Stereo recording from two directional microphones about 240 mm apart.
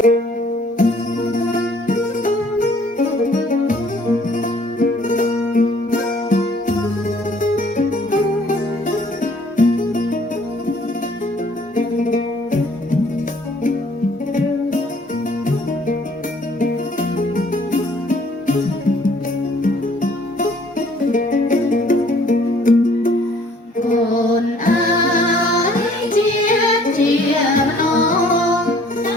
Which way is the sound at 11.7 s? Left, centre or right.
Left.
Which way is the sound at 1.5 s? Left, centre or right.
Left.